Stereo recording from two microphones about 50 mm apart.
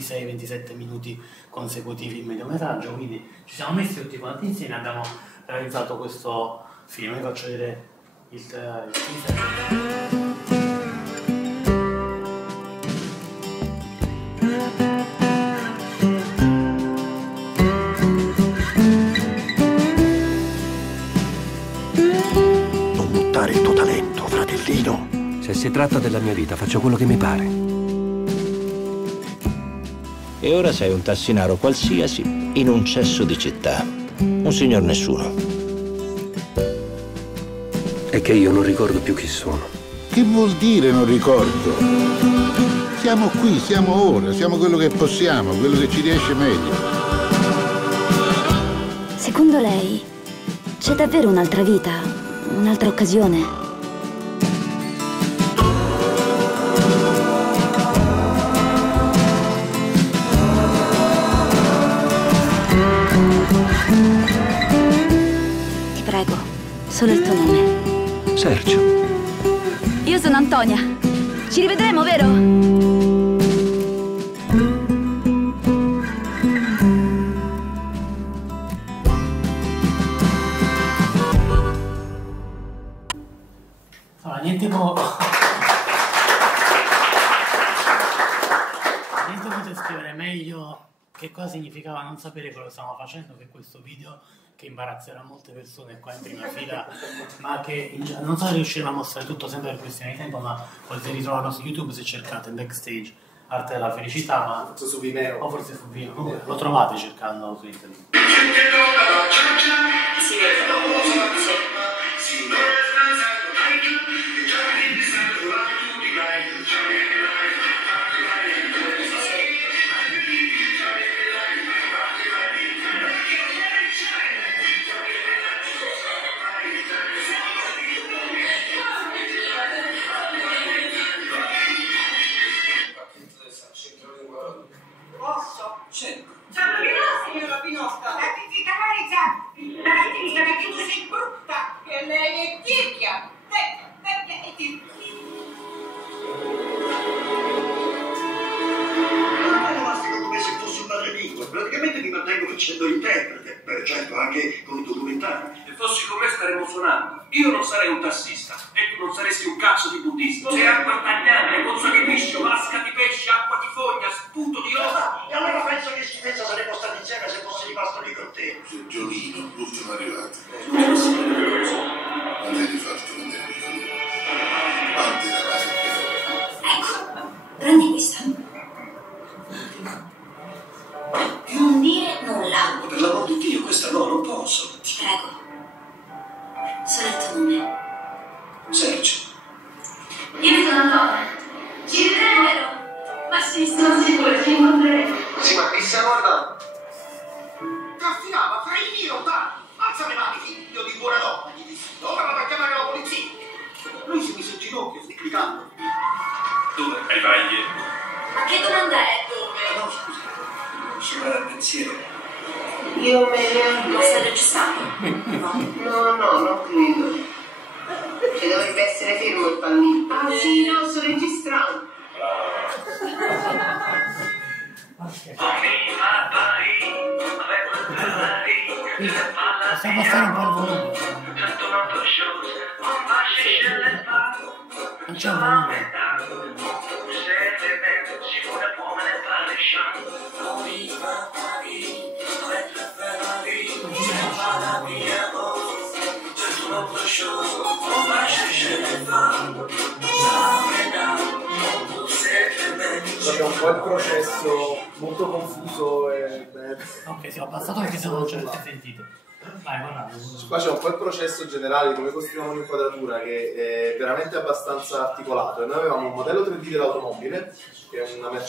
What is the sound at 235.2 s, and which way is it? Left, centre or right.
Music, centre.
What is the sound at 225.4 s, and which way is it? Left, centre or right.
Music, right.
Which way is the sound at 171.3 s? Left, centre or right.
Right.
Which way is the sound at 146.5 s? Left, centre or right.
Right.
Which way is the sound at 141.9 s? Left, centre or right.
Right.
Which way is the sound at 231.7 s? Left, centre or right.
Right.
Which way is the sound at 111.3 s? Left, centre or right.
Right.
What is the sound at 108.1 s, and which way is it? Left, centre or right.
Music, right.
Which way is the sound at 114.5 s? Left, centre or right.
Right.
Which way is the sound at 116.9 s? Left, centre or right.
Right.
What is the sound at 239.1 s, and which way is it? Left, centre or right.
Music, right.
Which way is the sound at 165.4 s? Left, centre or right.
Centre.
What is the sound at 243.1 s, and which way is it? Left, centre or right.
Music, right.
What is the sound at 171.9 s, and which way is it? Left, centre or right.
Music, centre.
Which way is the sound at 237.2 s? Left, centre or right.
Centre.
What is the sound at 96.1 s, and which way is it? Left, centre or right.
Speech, centre.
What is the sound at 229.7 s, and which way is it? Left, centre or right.
Music, centre.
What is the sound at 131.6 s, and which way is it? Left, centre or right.
Music, right.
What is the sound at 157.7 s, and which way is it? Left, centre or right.
A man's voice, centre.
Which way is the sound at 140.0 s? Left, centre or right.
Right.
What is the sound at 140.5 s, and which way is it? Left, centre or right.
Speech, right.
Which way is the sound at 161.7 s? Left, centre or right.
Right.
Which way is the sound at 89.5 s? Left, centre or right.
Centre.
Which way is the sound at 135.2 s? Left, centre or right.
Right.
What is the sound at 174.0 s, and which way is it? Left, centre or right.
Music, right.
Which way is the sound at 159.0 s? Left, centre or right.
Right.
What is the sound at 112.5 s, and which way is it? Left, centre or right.
Music, centre.